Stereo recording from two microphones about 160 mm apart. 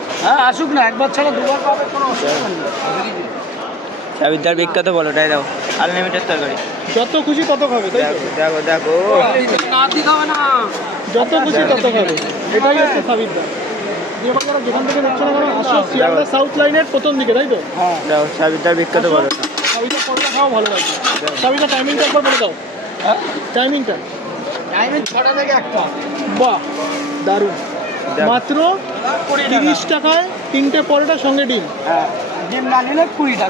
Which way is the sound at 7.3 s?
20° right (ahead or behind).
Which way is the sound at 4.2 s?
40° right (ahead or behind).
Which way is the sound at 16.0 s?
20° right (ahead or behind).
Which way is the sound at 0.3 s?
5° right (ahead or behind).